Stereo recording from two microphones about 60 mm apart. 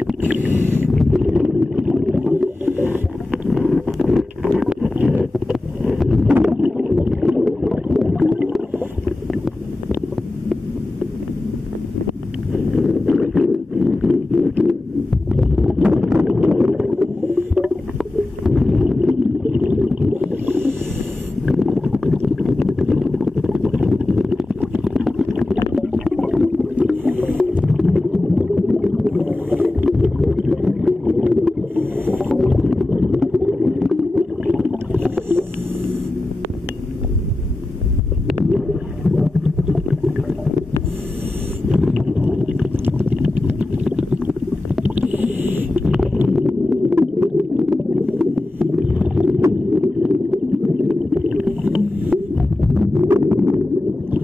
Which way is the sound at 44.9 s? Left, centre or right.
Right.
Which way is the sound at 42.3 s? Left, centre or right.
Centre.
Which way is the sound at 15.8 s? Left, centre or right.
Centre.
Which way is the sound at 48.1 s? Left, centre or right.
Centre.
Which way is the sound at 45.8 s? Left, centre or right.
Centre.